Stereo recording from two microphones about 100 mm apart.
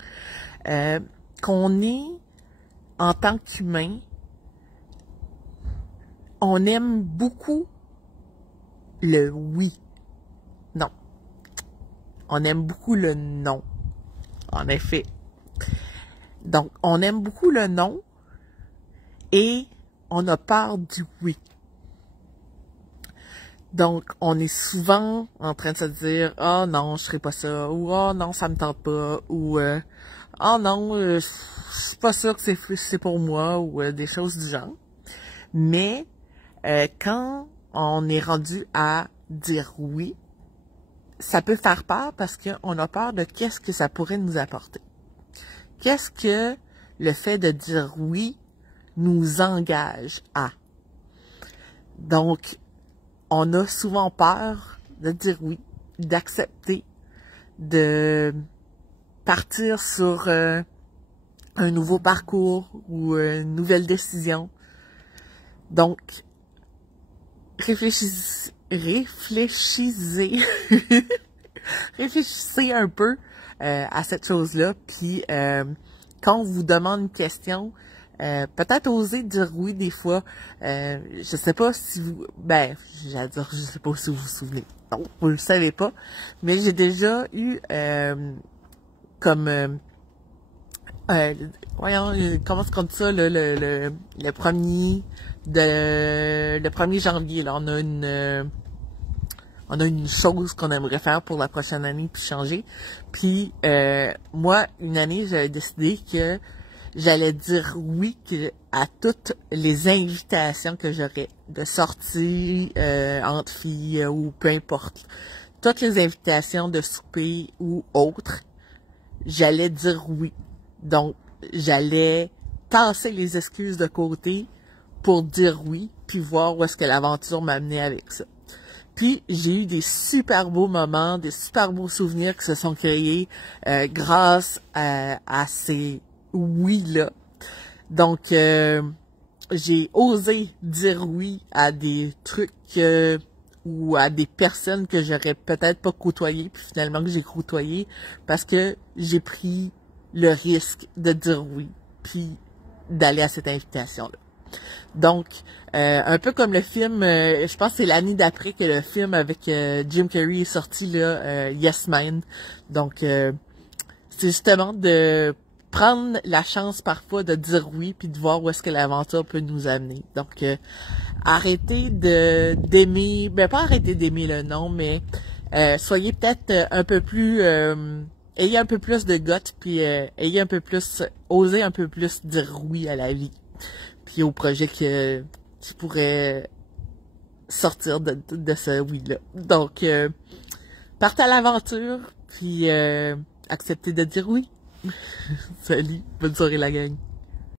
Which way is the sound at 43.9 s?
40° left (ahead or behind).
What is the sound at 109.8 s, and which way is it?
Speech, 40° left (ahead or behind).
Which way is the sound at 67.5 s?
40° left (ahead or behind).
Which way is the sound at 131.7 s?
40° left (ahead or behind).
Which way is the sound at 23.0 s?
40° left (ahead or behind).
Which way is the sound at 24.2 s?
45° left (ahead or behind).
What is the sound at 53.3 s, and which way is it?
A woman's voice, 35° left (ahead or behind).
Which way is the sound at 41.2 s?
35° left (ahead or behind).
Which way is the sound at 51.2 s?
40° left (ahead or behind).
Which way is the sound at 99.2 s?
40° left (ahead or behind).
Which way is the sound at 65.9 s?
40° left (ahead or behind).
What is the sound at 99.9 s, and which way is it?
Speech, 45° left (ahead or behind).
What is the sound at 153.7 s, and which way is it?
A woman's voice, 45° left (ahead or behind).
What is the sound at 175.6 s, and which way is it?
Speech, 45° left (ahead or behind).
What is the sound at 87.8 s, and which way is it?
Speech, 35° left (ahead or behind).